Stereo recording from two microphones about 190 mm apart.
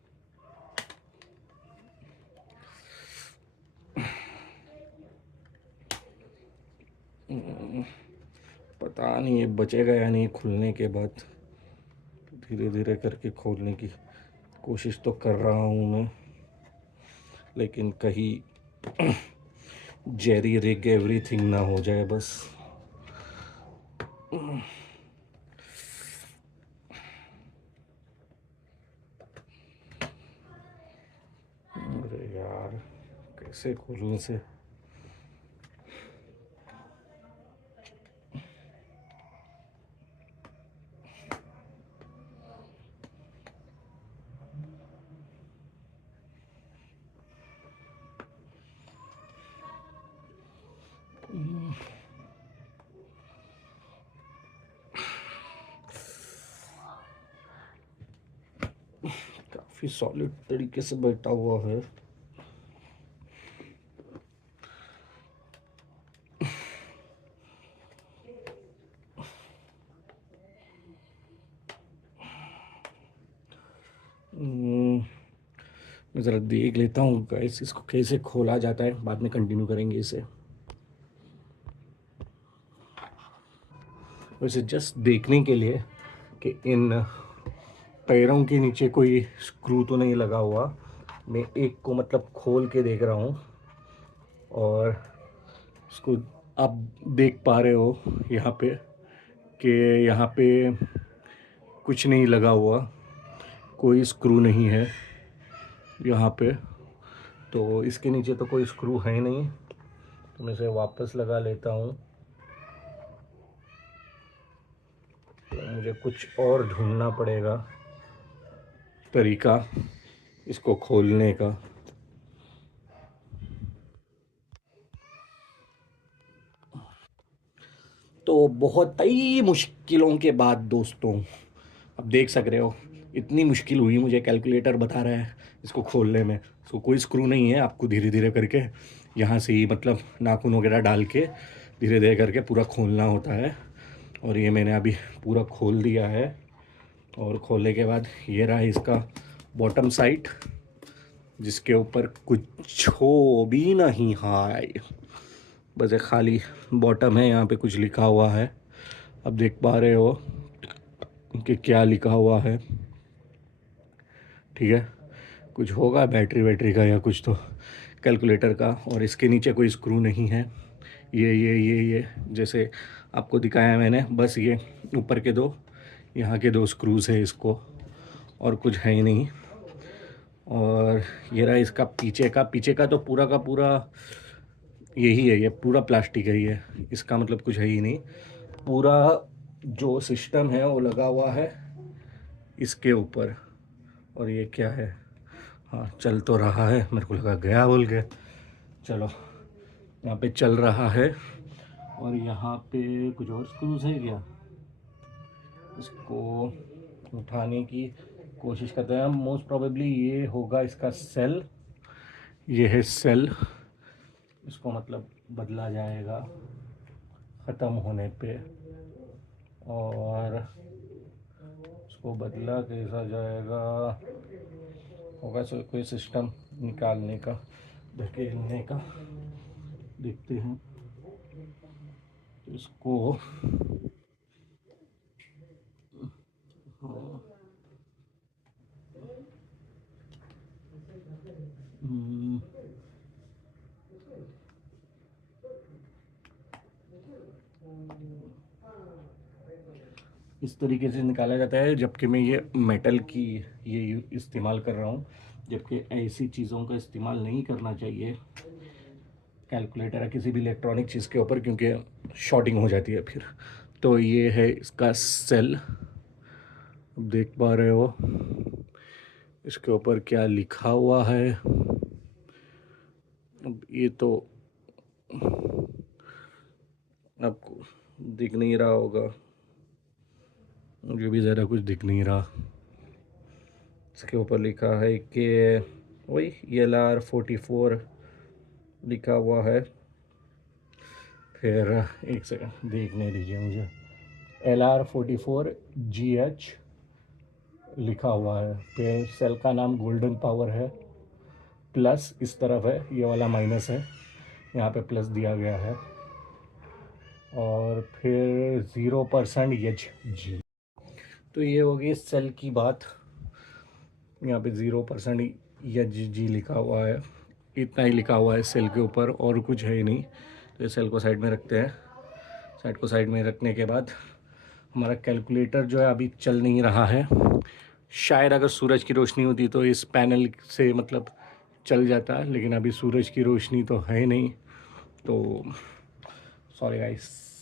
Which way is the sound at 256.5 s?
35° left (ahead or behind).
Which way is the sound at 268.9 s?
45° left (ahead or behind).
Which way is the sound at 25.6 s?
55° left (ahead or behind).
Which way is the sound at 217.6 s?
25° left (ahead or behind).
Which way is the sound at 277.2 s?
60° left (ahead or behind).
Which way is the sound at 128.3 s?
30° left (ahead or behind).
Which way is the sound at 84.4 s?
35° left (ahead or behind).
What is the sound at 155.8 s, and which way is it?
Speech, 65° left (ahead or behind).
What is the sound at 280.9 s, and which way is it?
Speech, 65° left (ahead or behind).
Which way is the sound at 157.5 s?
50° left (ahead or behind).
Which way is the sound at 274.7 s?
40° left (ahead or behind).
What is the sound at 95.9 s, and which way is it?
A man's voice, 40° left (ahead or behind).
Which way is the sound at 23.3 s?
55° left (ahead or behind).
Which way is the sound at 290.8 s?
50° left (ahead or behind).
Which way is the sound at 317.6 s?
70° left (ahead or behind).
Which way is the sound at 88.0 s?
35° left (ahead or behind).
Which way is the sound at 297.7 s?
30° left (ahead or behind).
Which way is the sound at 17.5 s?
55° left (ahead or behind).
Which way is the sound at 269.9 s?
50° left (ahead or behind).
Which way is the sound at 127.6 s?
20° left (ahead or behind).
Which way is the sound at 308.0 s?
30° left (ahead or behind).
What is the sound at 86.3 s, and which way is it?
Speech, 10° left (ahead or behind).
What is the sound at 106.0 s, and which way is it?
Speech, 55° left (ahead or behind).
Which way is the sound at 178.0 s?
45° left (ahead or behind).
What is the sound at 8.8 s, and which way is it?
Speech, 50° left (ahead or behind).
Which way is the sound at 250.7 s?
40° left (ahead or behind).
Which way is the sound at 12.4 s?
55° left (ahead or behind).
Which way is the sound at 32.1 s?
45° left (ahead or behind).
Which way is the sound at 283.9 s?
60° left (ahead or behind).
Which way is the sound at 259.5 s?
35° left (ahead or behind).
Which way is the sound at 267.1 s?
50° left (ahead or behind).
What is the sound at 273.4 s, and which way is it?
Speech, 50° left (ahead or behind).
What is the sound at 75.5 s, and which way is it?
Speech, 50° left (ahead or behind).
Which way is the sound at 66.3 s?
55° left (ahead or behind).